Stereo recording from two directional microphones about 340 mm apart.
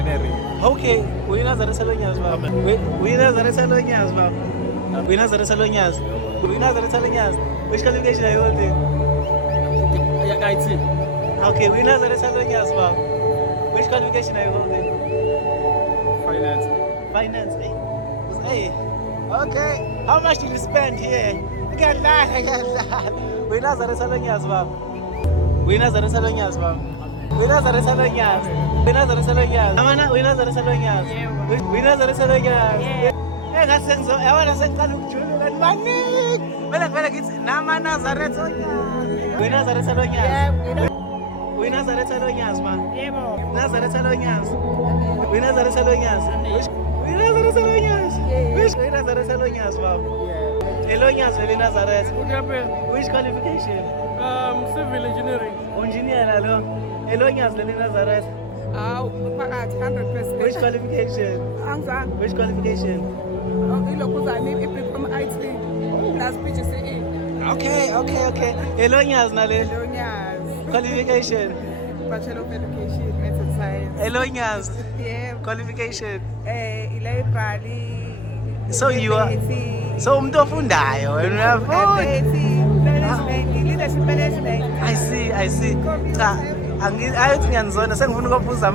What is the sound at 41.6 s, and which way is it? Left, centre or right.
Speech, right.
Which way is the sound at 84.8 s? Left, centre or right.
Centre.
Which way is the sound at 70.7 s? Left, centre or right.
Centre.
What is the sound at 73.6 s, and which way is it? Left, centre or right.
Music, centre.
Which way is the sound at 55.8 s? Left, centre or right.
Right.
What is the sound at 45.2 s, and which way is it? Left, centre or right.
A man's voice, right.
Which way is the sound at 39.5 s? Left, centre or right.
Centre.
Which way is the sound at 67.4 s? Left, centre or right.
Centre.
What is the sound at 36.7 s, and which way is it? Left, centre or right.
A man's voice, centre.